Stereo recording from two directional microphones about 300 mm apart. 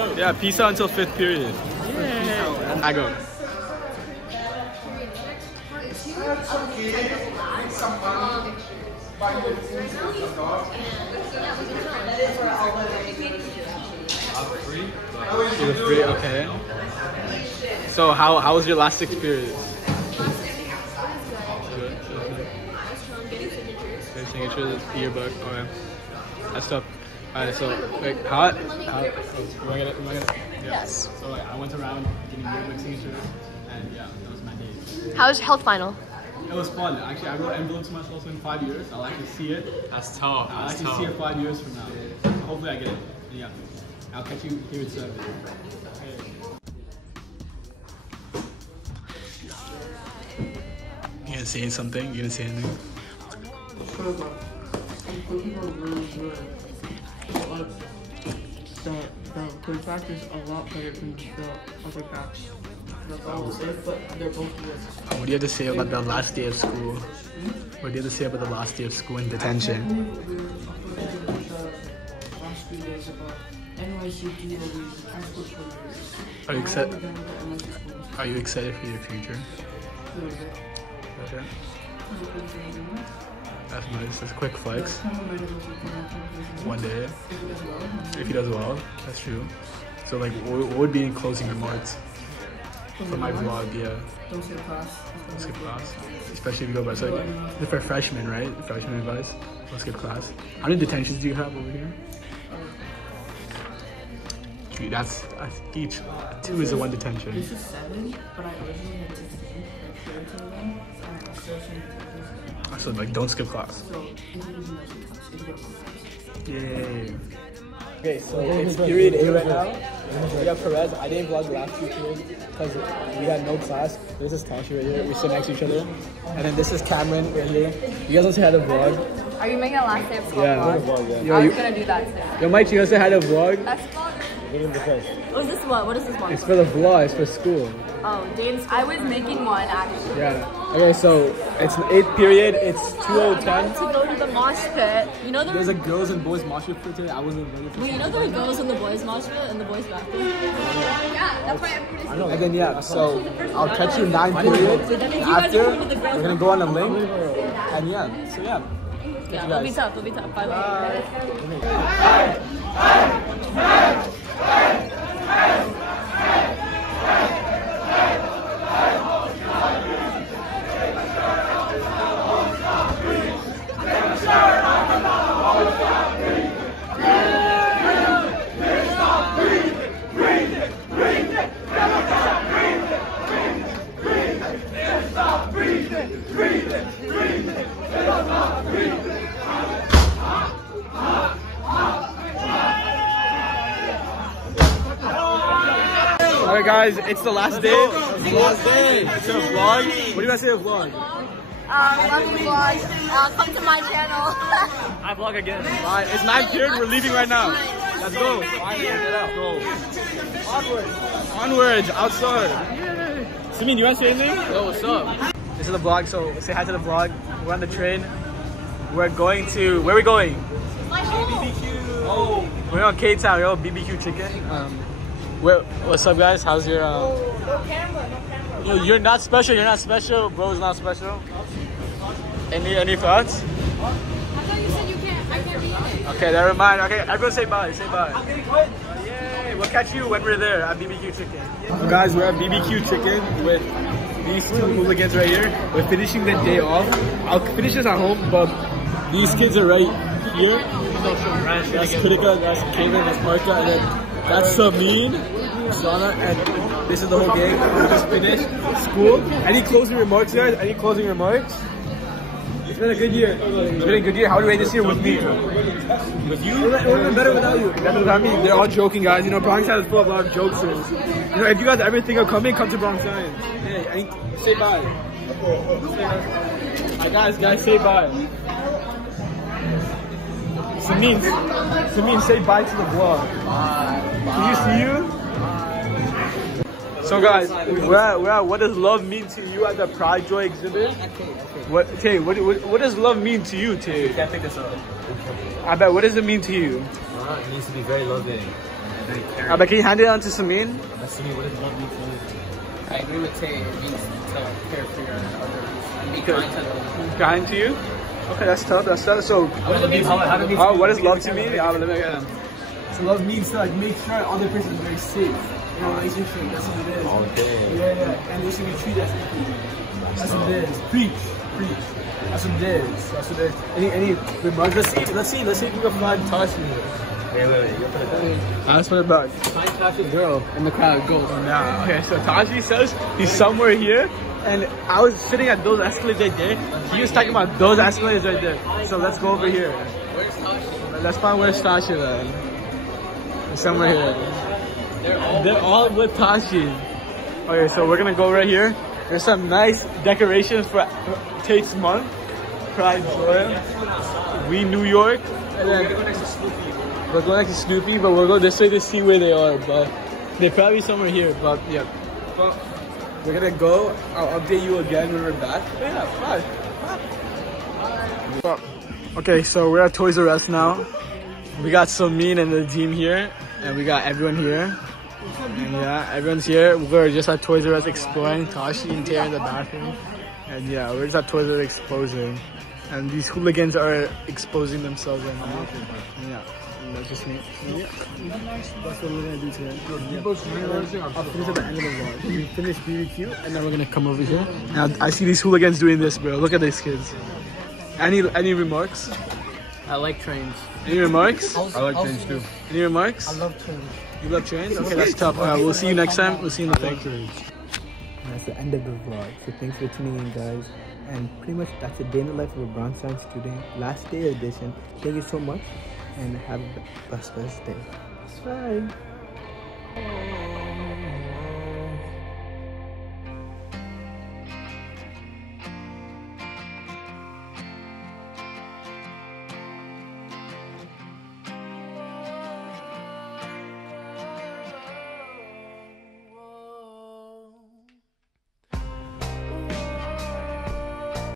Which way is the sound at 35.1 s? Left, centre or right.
Centre.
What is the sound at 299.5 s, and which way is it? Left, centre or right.
Speech, centre.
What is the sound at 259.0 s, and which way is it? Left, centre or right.
A man's voice, centre.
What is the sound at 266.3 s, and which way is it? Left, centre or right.
Speech, centre.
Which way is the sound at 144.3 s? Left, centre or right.
Centre.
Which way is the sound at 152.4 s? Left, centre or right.
Centre.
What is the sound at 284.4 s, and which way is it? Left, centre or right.
Speech, centre.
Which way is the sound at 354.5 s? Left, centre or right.
Centre.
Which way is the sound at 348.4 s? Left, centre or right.
Centre.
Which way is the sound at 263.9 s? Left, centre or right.
Centre.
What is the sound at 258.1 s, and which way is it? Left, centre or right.
Speech, centre.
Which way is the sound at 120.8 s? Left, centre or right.
Centre.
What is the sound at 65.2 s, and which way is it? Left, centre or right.
Speech, centre.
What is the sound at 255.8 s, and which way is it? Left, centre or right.
Speech, centre.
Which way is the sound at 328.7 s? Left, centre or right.
Centre.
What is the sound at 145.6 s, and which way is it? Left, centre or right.
Speech, centre.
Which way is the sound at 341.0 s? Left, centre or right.
Centre.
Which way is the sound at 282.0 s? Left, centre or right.
Centre.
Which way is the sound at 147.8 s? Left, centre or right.
Centre.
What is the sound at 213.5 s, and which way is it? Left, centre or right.
Speech, right.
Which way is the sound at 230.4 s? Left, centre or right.
Centre.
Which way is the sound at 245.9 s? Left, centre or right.
Centre.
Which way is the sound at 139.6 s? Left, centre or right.
Centre.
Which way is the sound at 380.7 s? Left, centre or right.
Centre.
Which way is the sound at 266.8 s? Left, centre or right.
Centre.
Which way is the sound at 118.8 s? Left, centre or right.
Centre.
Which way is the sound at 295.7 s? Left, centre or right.
Centre.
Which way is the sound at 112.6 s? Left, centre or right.
Centre.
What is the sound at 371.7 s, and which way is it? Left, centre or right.
Speech, centre.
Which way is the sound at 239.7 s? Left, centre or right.
Centre.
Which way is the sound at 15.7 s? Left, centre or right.
Centre.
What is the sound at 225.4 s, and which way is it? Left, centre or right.
Speech, centre.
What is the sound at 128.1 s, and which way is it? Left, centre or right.
Speech, centre.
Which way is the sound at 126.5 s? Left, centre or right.
Centre.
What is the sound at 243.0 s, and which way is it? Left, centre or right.
Speech, centre.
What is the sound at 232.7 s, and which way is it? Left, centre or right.
Speech, centre.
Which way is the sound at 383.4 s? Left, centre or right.
Centre.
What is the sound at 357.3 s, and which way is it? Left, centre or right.
Speech, centre.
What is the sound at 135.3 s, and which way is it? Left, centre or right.
A woman's voice, centre.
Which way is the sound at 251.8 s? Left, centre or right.
Right.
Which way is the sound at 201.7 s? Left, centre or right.
Centre.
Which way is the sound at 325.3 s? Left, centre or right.
Centre.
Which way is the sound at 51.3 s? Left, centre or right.
Centre.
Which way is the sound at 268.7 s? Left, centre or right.
Centre.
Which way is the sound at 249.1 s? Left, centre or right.
Right.